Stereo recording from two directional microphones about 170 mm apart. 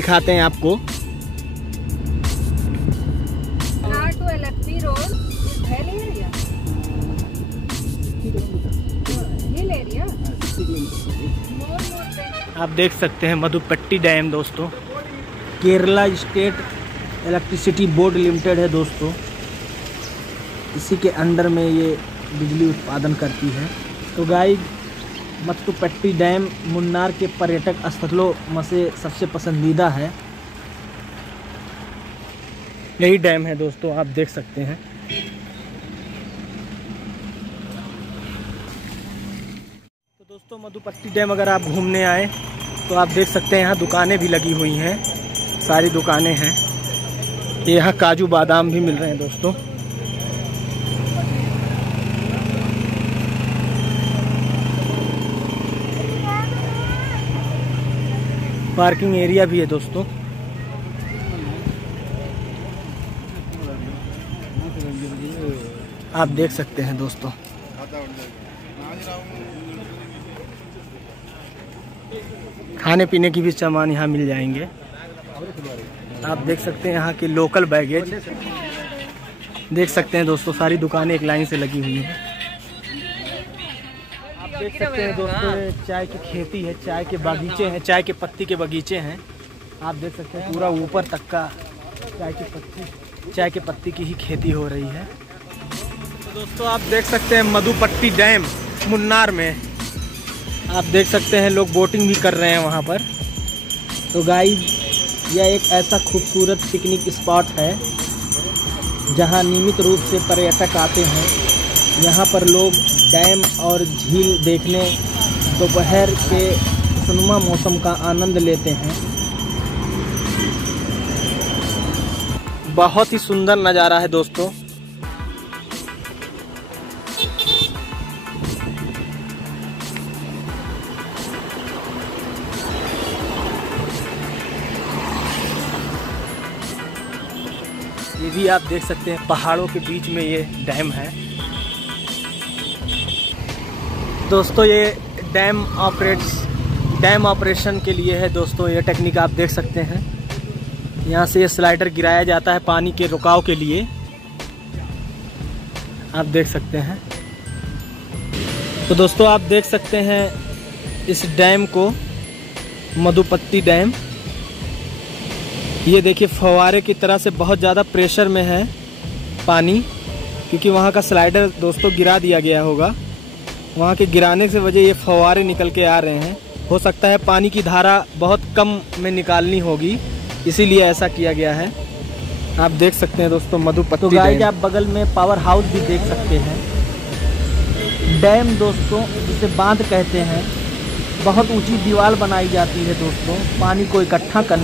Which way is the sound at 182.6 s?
50° left (ahead or behind).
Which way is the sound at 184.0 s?
Centre (ahead or behind).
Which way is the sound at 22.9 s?
Centre (ahead or behind).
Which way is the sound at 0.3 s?
20° right (ahead or behind).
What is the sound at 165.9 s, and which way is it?
Speech, 45° left (ahead or behind).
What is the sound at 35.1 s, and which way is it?
Speech, 85° left.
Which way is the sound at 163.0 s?
35° left (ahead or behind).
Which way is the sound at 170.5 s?
45° left (ahead or behind).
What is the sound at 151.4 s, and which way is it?
Speech, 25° left (ahead or behind).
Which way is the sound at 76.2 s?
10° left (ahead or behind).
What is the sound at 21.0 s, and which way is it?
Speech, centre (ahead or behind).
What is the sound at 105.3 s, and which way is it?
Speech, centre (ahead or behind).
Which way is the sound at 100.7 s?
5° left (ahead or behind).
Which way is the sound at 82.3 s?
90° left.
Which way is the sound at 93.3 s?
10° right (ahead or behind).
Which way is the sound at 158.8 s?
35° left (ahead or behind).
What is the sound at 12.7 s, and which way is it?
Speech, 5° left (ahead or behind).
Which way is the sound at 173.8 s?
45° left (ahead or behind).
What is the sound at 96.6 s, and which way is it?
Speech, 10° left (ahead or behind).